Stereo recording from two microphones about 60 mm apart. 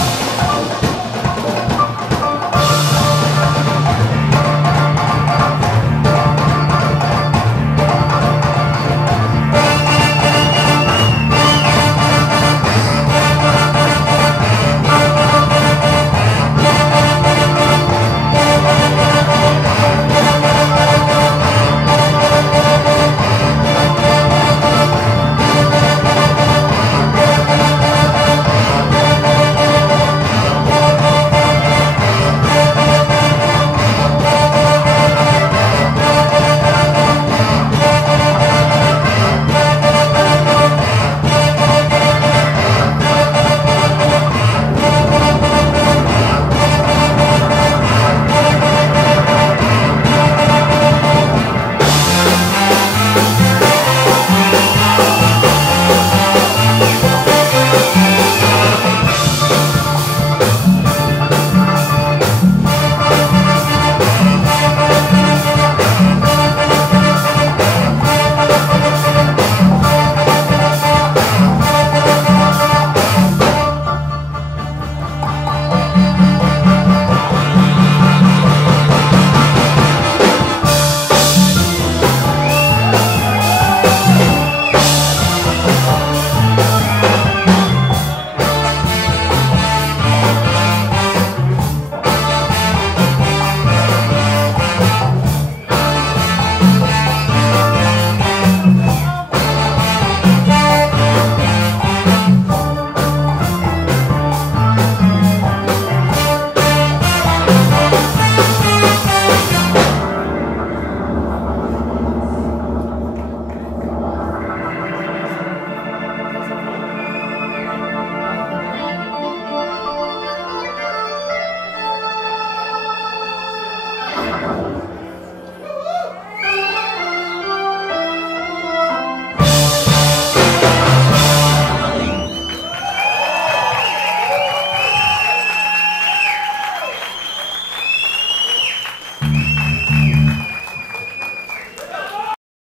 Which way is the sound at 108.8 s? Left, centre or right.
Centre.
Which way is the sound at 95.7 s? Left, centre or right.
Left.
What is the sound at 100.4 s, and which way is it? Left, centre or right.
Music, left.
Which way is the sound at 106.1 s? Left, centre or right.
Left.